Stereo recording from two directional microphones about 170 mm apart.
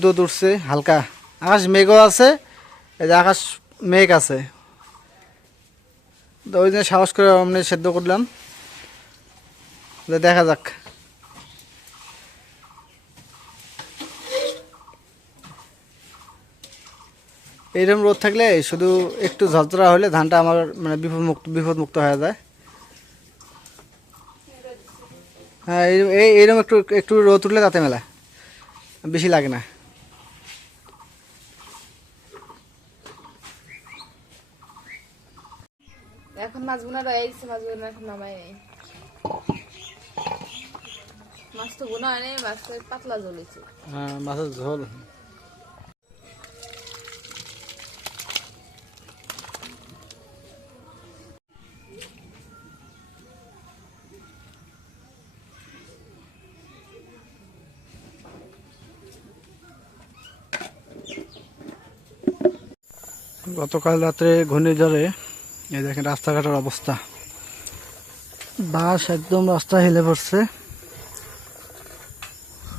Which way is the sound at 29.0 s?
5° right (ahead or behind).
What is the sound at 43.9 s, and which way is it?
Speech, 5° left (ahead or behind).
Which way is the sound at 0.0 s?
Centre (ahead or behind).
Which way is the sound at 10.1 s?
Centre (ahead or behind).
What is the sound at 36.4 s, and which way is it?
A woman's voice, 20° right (ahead or behind).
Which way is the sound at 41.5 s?
25° right (ahead or behind).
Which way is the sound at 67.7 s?
10° right (ahead or behind).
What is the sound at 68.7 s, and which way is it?
Speech, 20° right (ahead or behind).